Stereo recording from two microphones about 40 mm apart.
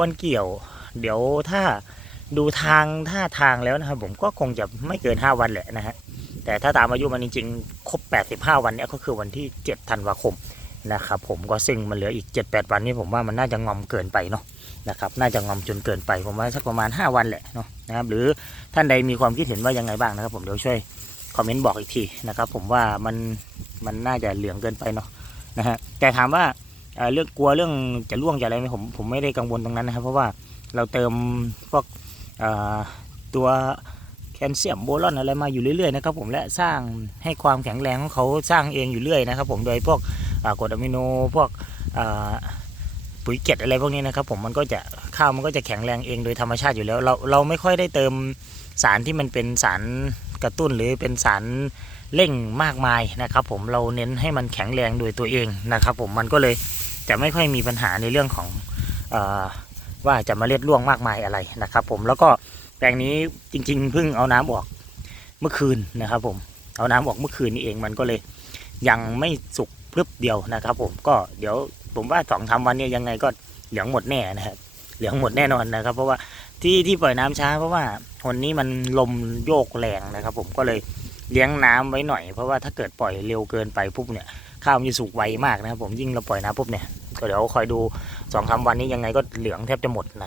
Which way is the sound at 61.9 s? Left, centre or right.
Left.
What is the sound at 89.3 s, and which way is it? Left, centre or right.
Speech, centre.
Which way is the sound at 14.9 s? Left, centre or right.
Centre.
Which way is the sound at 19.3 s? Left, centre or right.
Left.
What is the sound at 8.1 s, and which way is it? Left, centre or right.
Speech, centre.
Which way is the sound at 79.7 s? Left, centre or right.
Centre.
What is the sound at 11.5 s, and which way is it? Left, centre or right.
Speech, right.